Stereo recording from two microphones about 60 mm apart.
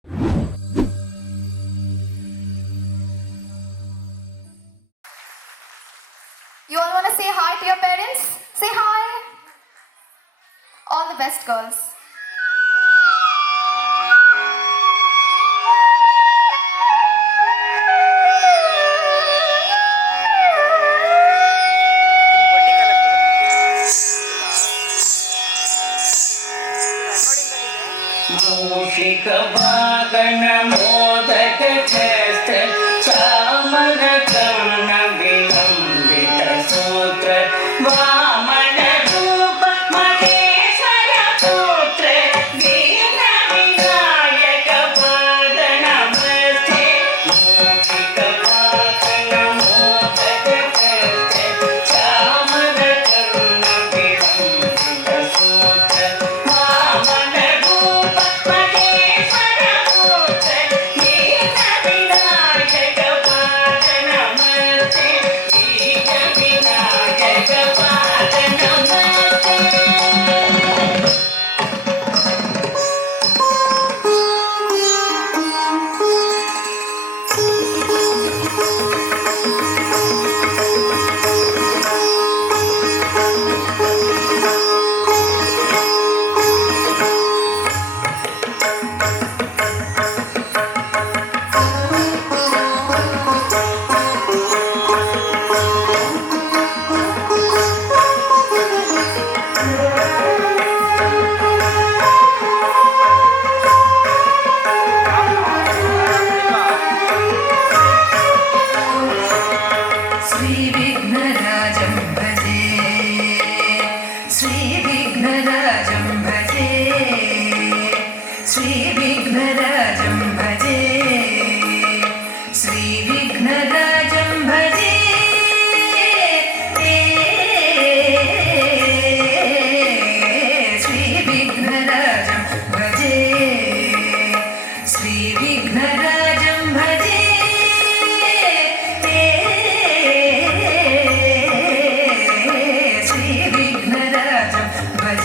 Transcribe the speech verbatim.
You all want to say hi to your parents? Say hi. All the best, girls. Vagan modak chest chamar karna vilambita sutra vamana rupa maheshwara putra veena vinayaka pada namaste mukika vagan modak chest chamar karna vilambita sutra vamana rupa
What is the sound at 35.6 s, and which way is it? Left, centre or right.
Music, right.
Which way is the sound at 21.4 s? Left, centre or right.
Right.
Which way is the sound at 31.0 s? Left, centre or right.
Right.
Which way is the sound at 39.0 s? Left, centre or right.
Right.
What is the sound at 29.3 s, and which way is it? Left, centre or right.
Music, right.